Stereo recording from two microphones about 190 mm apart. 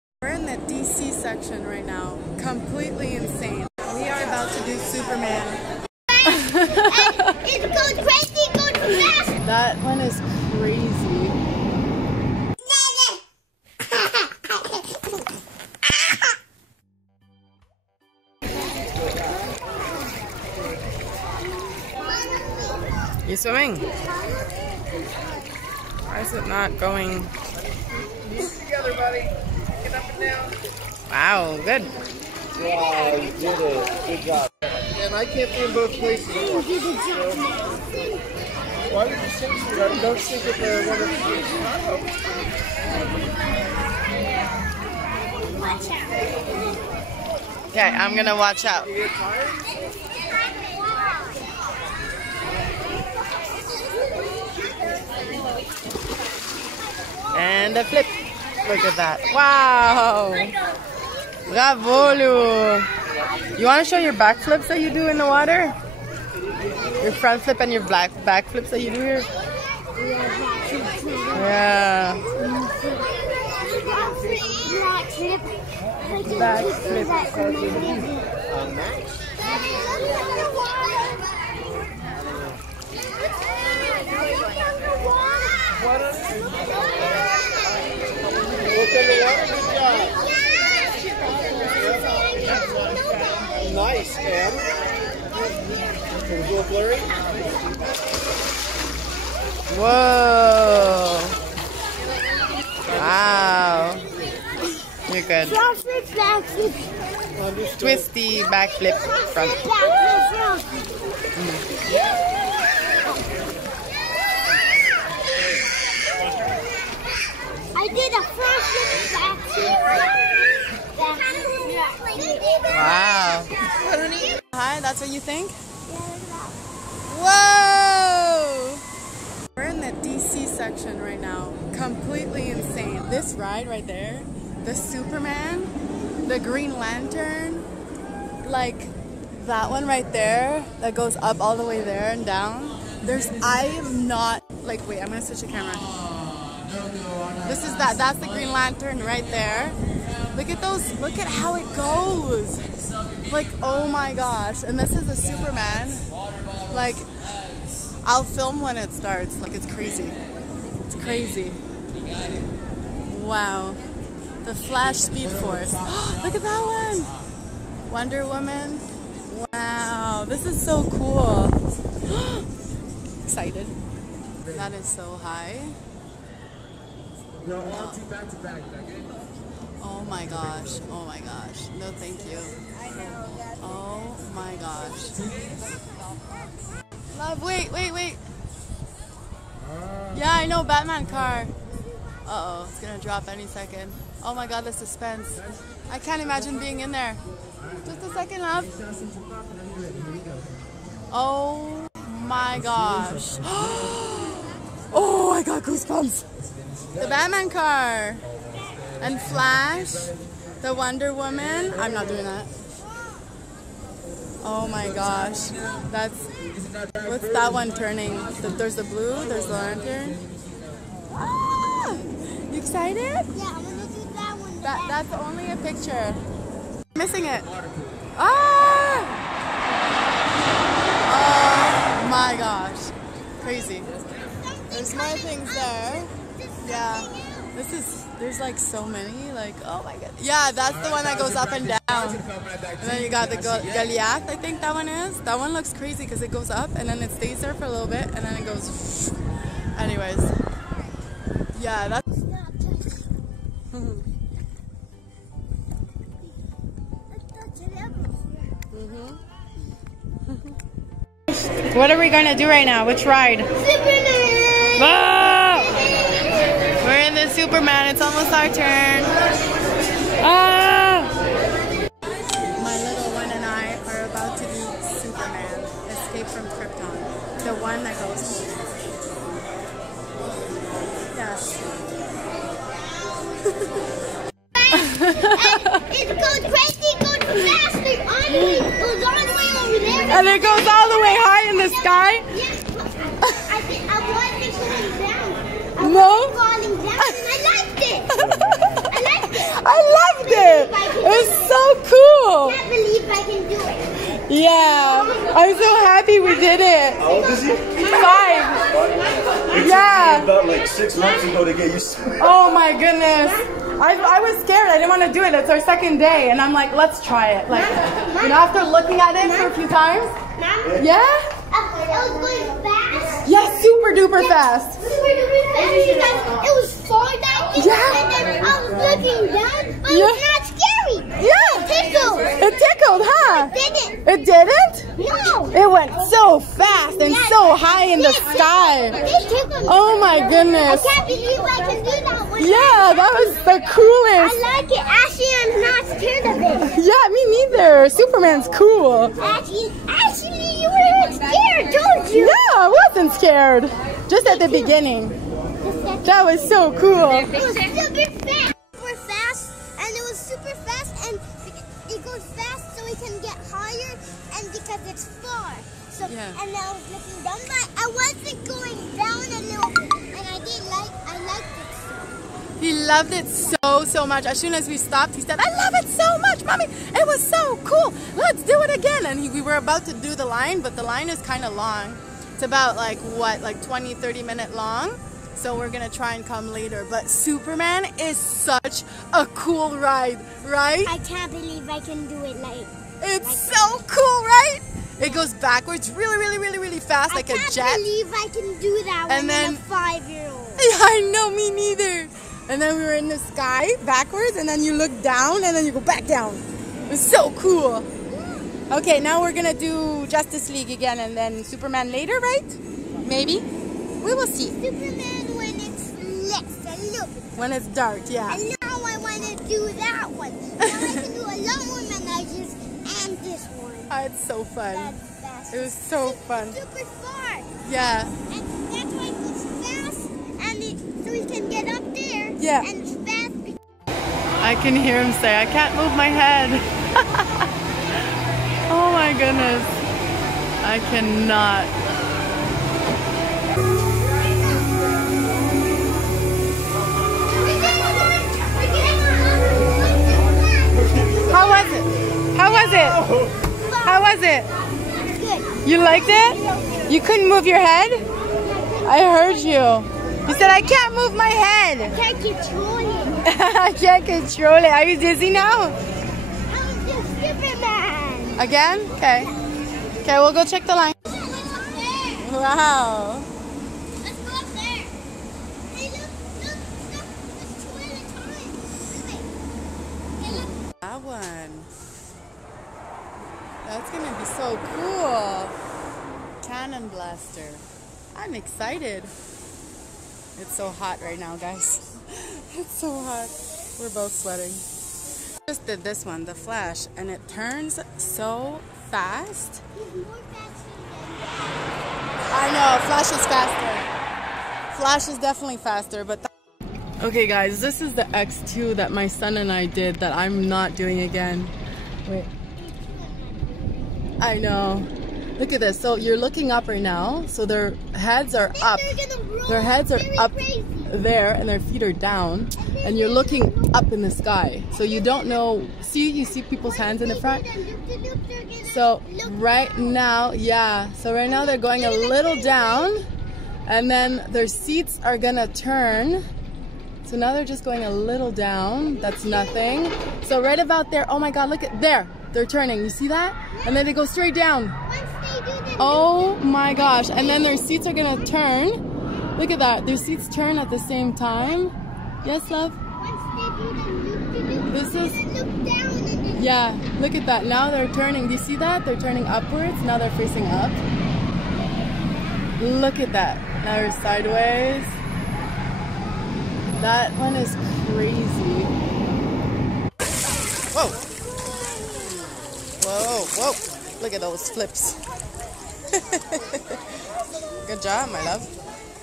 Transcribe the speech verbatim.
We're in the D C section right now. Completely insane. We are about to do Superman. It goes crazy, it goes fast. That one is crazy. You swimming? Why is it not going? Knees together, buddy. Get up and down. Wow, good. Yeah, you did it. Good job. And I can't be in both places at once. So, why did you sink, sweetheart? Don't sink at the one of the Watch out. Okay, I'm gonna watch out. You get tired? And a flip. Look at that. Wow. Bravo, Lou. You want to show your back flips that you do in the water? Your front flip and your back back flips that you do here? Yeah. Back flip. Look at the water, good job. Nice, Cam. Can we go blurry? Whoa. Wow. You're good. Twisty backflip front. Mm. I did a front Wow. Hi, that's what you think? Whoa! We're in the D C section right now. Completely insane. This ride right there, the Superman, the Green Lantern, like that one right there that goes up all the way there and down. There's, I am not, like, wait, I'm gonna switch the camera. This is that, that's the Green Lantern right there. Look at those, look at how it goes. Like, oh my gosh. And this is a Superman. Like, I'll film when it starts. Like, it's crazy. It's crazy. Wow. The Flash Speed Force. Look at that one. Wonder Woman. Wow. This is so cool. Excited. That is so high. Oh my gosh, oh my gosh, no thank you. Oh my gosh. Love, wait, wait, wait. Yeah, I know, Batman car. Uh-oh, it's gonna drop any second. Oh my god, the suspense. I can't imagine being in there. Just a second, love. Oh my gosh. Oh, I got goosebumps. The Batman car. And Flash, the Wonder Woman. I'm not doing that. Oh my gosh. That's, what's that one turning? There's the blue, there's the lantern. Ah! You excited? Yeah, I'm gonna do that one. That, that's only a picture. I'm missing it. Ah! Oh my gosh. Crazy. There's more things there. Yeah. This is, there's like so many, like, oh my god. Yeah, that's the one that goes up and down. And then you got the Goliath, I think that one is. That one looks crazy because it goes up and then it stays there for a little bit and then it goes. Anyways. Yeah, that's. What are we going to do right now? Which ride? Superman! Oh! We're in the Superman. It's almost our turn. Ah! My little one and I are about to do Superman, Escape from Krypton. The one that goes. Yes. It goes crazy, it goes faster. Honestly, it goes all the way over there. And it goes all the way high in the sky? Yeah. I think I wasn't falling down. I no. wasn't falling down and I liked it. I liked it. I loved it. It's so cool. I can't believe I can do it. Yeah. I'm so happy we did it. How old is he? Five. Five. Yeah. About like six months ago to get used to it. Oh my goodness. I, I was scared. I didn't want to do it. It's our second day, and I'm like, let's try it. Like, you know, after looking at it for a few times. Yeah? It was going fast. Yeah, super duper yeah. fast. Super duper fast. It was falling down. Yeah. And then I was looking down, but yeah. it's not scary. Yeah. It tickled. It tickled, huh? It didn't. It didn't? No. It went so fast and yeah, so high in the sky. It tickled. Oh my goodness. I can't believe I can do that. Yeah, that was the coolest. I like it. Ashley, I'm not scared of it. Yeah, me neither. Superman's cool. Ashley, Ashley, you were scared, don't you? No, I wasn't scared. Just me at the too. beginning. That was so cool. It was super fast. Super fast, and it was super fast, and it goes fast so we can get higher, and because it's far. So, yeah. And I was looking down, but I wasn't going down a little bit, and I didn't like. I liked it. He loved it so, so much. As soon as we stopped, he said, I love it so much, Mommy. It was so cool. Let's do it again. And he, we were about to do the line, but the line is kind of long. It's about like, what, like twenty, thirty minute long. So we're going to try and come later. But Superman is such a cool ride, right? I can't believe I can do it like... It's like so that. cool, right? It goes backwards really, really, really, really fast, I like a jet. I can't believe I can do that and when then, I'm a five-year-old. I know, me neither. And then we were in the sky backwards, and then you look down, and then you go back down. It's so cool. Okay, now we're gonna do Justice League again, and then Superman later, right? Maybe. We will see. Superman when it's less, a little bit. When it's dark, yeah. And now I want to do that one. Now I can do a lot more menages and this one. Oh, it's so fun. That's fast. It was so super, fun. Super far. Yeah. And that's why it's fast, and it, so we can get up there. Yeah. And it's fast. I can hear him say, I can't move my head. Oh my goodness. I cannot. How was it? How was it? How was it? Good. You liked it? You couldn't move your head? I heard you. You said, I can't move my head. I can't control it. I can't control it. Are you dizzy now? I'm just Superman. Again? Okay. Okay, we'll go check the line. Wow. Let's go up there. Hey, look, look, look. There's two at a time. Hey, look. That one. That's going to be so cool. Cannon blaster. I'm excited. It's so hot right now, guys. It's so hot. We're both sweating. Just did this one, the Flash, and it turns so fast. I know, Flash is faster. Flash is definitely faster, but okay, guys, this is the X two that my son and I did that I'm not doing again. Wait. I know. Look at this. So you're looking up right now. So their heads are up. Their heads are up there and their feet are down. And you're looking up in the sky. So you don't know. See, you see people's hands in the front? So right now, yeah. So right now they're going a little down. And then their seats are going to turn. So now they're just going a little down. That's nothing. So right about there. Oh my God, look at there. They're turning. You see that? And then they go straight down. Oh my gosh. And then their seats are gonna turn. Look at that. Their seats turn at the same time. Yes, love? This is... Yeah, look at that. Now they're turning. Do you see that? They're turning upwards. Now they're facing up. Look at that. Now they're sideways. That one is crazy. Whoa. Whoa, whoa. Look at those flips. Good job, my love.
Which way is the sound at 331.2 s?
20° right (ahead or behind).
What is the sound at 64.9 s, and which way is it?
Speech, 20° left (ahead or behind).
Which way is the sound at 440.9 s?
5° left (ahead or behind).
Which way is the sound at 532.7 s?
15° left (ahead or behind).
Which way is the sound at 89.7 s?
50° right (ahead or behind).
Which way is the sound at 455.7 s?
5° left (ahead or behind).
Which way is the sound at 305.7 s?
45° left (ahead or behind).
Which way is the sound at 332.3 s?
25° right (ahead or behind).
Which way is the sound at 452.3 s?
5° left (ahead or behind).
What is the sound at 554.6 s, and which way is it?
Speech, 30° left (ahead or behind).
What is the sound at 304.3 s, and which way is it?
A woman's voice, 35° left (ahead or behind).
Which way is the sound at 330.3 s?
Centre (ahead or behind).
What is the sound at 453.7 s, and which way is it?
Music, 10° left (ahead or behind).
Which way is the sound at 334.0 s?
20° right (ahead or behind).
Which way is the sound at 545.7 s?
25° left (ahead or behind).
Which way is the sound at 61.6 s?
Centre (ahead or behind).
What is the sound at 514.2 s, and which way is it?
Speech, 15° left (ahead or behind).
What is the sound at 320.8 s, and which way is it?
A child's voice, 25° right (ahead or behind).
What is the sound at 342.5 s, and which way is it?
A child's voice, 30° right (ahead or behind).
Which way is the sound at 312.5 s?
20° right (ahead or behind).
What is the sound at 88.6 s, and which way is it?
Children playing, 65° right (ahead or behind).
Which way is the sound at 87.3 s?
60° right (ahead or behind).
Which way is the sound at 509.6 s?
30° left (ahead or behind).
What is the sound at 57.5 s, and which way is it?
Speech, centre (ahead or behind).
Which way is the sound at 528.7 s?
20° left (ahead or behind).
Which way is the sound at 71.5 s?
5° left (ahead or behind).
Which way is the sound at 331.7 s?
Centre (ahead or behind).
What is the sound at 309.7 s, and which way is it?
Speech, 5° left (ahead or behind).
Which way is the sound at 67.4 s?
5° right (ahead or behind).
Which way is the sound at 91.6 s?
50° right (ahead or behind).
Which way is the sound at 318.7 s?
10° right (ahead or behind).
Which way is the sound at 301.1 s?
10° left (ahead or behind).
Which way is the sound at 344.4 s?
Centre (ahead or behind).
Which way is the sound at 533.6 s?
20° left (ahead or behind).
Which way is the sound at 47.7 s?
10° left (ahead or behind).